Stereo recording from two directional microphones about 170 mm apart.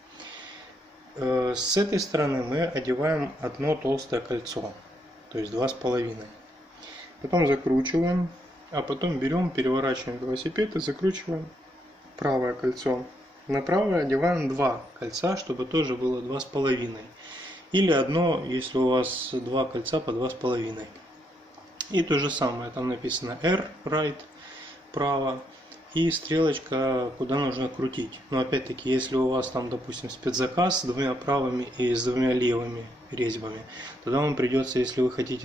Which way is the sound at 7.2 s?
15° right (ahead or behind).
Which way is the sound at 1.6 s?
20° right (ahead or behind).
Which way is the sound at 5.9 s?
25° right (ahead or behind).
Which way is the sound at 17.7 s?
25° right (ahead or behind).